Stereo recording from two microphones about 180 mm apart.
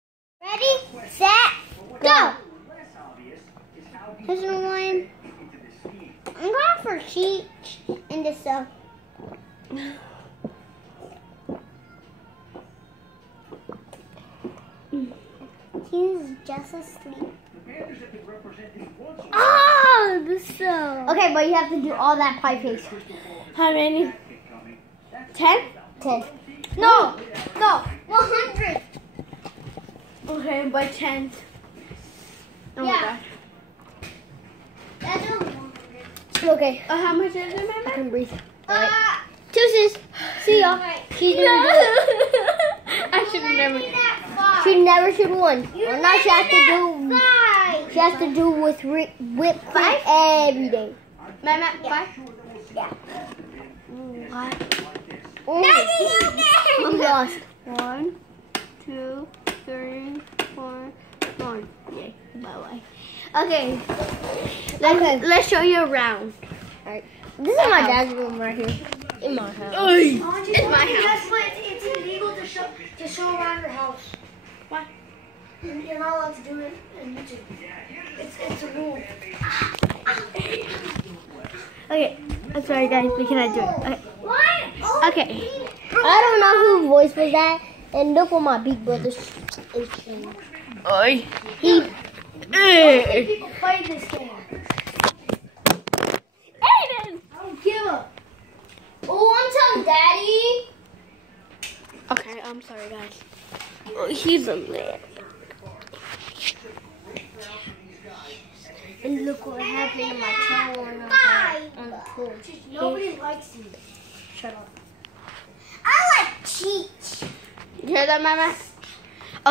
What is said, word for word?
Ready, set, go! Here's one. I'm going for Cheech in this stuff. He's just asleep. Oh, this so. Okay, but you have to do all that pie face. How many? Ten? Ten. No, no, one hundred. Okay, by ten. Oh yeah. My God. Okay. Uh, how much is it, my I can breathe. Uh, right. Deuces. See ya. She didn't do it. I should never. She never should won. Or not. She has to do. Five. She has to do with whipped cream every day. Mama, five. Yeah. What? Oh. I'm lost. One, two, three, four, one. Yay. Bye bye. Okay. Let's, okay. Let's show you around. Alright. This is my dad's room right here. In my house. Oy. Oh, it's my house. That's why it's, it's illegal to show to show around your house. Why? You're not allowed to do it on YouTube. It's it's a rule. Okay. I'm sorry guys, we cannot do it. Okay. What? Okay. I don't know whose voice was that. And look what my big brother is saying. Oy. He Hey. People play this game. Aiden! I don't give up. Oh, I'm telling Daddy. Okay, I'm sorry, guys. Oh, he's a man. And look what happened to my towel on the, on the pool. Nobody likes me. Shut up. I like Cheech. You hear that, Mama?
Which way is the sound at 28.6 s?
40° left (ahead or behind).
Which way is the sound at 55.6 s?
45° left (ahead or behind).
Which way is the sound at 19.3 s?
10° left (ahead or behind).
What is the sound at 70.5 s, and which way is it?
A child's voice, 50° left (ahead or behind).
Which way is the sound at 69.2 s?
30° right (ahead or behind).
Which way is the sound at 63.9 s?
15° left (ahead or behind).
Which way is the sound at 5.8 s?
25° left (ahead or behind).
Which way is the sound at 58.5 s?
15° left (ahead or behind).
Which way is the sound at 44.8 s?
20° right (ahead or behind).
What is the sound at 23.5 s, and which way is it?
Speech, 25° left (ahead or behind).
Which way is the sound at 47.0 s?
45° left (ahead or behind).